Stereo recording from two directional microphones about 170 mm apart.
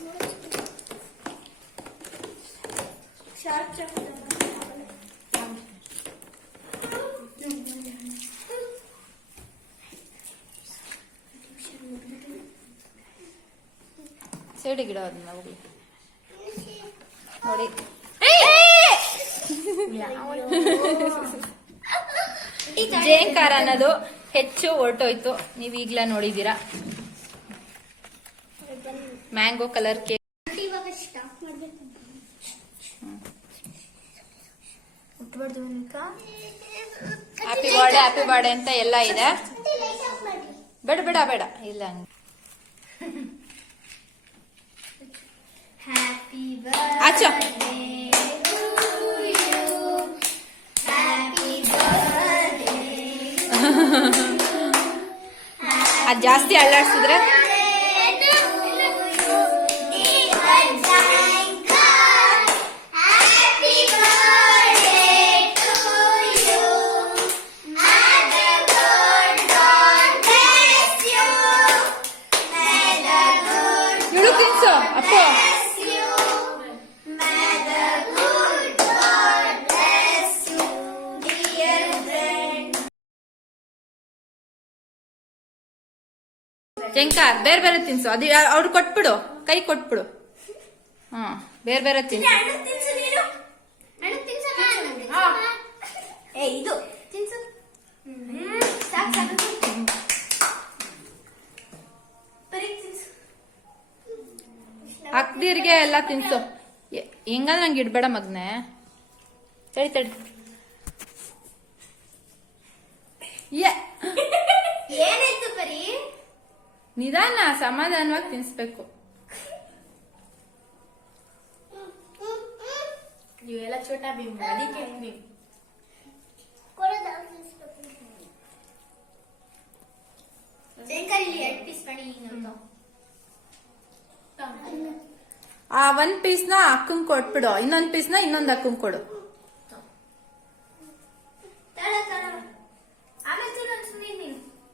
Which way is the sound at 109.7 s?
10° right (ahead or behind).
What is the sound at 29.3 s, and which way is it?
A woman's voice, 5° right (ahead or behind).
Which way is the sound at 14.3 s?
Centre (ahead or behind).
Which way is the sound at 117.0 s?
10° right (ahead or behind).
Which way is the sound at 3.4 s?
45° left (ahead or behind).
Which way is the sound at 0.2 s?
Centre (ahead or behind).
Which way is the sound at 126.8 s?
5° right (ahead or behind).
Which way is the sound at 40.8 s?
10° right (ahead or behind).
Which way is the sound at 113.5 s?
5° right (ahead or behind).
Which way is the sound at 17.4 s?
5° right (ahead or behind).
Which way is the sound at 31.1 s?
50° right (ahead or behind).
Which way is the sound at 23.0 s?
10° right (ahead or behind).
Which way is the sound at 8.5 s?
55° left (ahead or behind).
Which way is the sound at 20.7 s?
10° right (ahead or behind).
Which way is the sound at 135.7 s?
15° right (ahead or behind).